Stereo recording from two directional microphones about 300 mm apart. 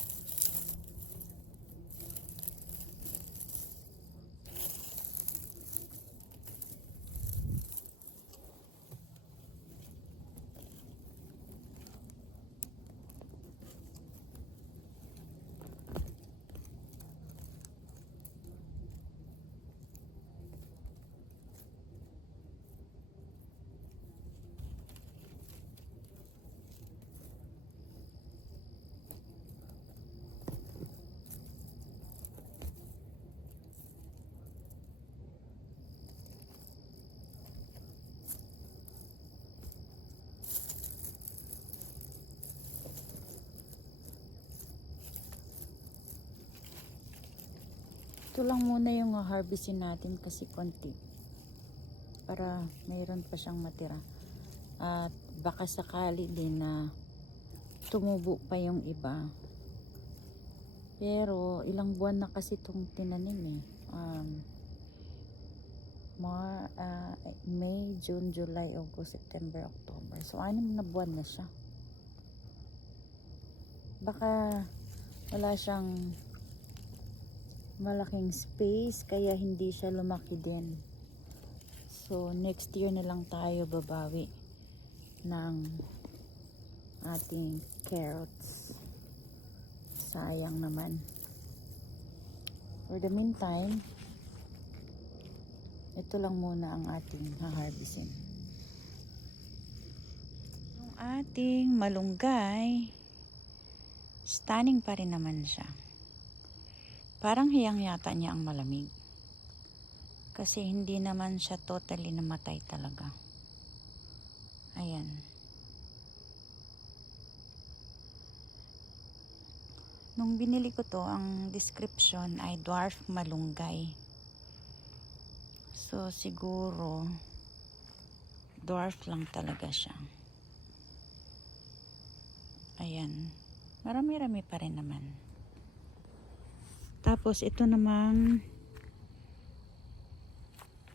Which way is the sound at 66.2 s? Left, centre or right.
Centre.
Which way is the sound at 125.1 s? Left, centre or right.
Centre.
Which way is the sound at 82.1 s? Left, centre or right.
Centre.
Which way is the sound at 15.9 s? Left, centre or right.
Centre.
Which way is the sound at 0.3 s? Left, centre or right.
Centre.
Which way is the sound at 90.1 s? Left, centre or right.
Centre.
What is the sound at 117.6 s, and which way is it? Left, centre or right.
Frog, centre.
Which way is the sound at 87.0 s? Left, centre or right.
Centre.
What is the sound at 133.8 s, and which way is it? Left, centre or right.
Speech, centre.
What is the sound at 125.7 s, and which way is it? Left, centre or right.
Speech, centre.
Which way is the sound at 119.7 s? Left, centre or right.
Centre.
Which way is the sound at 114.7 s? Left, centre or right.
Centre.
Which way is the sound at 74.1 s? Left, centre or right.
Centre.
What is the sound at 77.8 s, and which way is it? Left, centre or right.
Speech, centre.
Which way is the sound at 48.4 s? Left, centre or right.
Centre.